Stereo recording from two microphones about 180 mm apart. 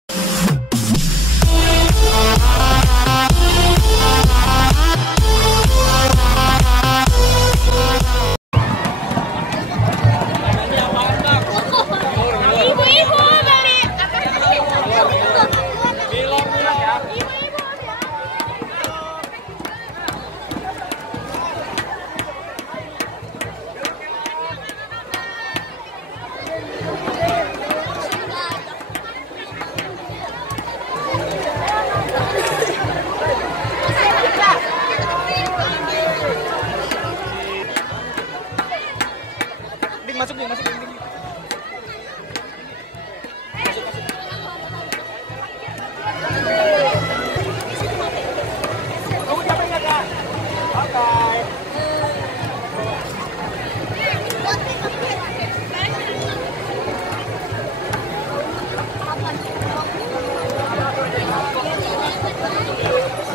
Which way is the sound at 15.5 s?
35° left (ahead or behind).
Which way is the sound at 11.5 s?
30° left (ahead or behind).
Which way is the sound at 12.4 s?
30° left (ahead or behind).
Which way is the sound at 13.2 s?
35° left (ahead or behind).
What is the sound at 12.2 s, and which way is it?
Run, 55° left (ahead or behind).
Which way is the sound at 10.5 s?
40° left (ahead or behind).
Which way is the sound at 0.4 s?
Centre (ahead or behind).